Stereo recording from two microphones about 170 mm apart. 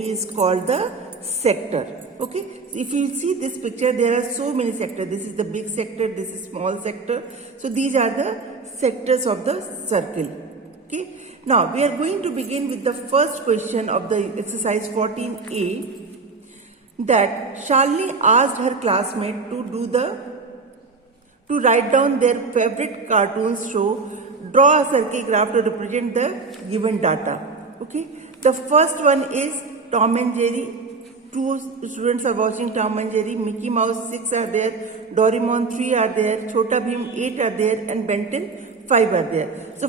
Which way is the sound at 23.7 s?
40° right (ahead or behind).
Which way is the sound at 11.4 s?
40° right (ahead or behind).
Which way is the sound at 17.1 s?
45° right (ahead or behind).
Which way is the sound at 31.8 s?
45° right (ahead or behind).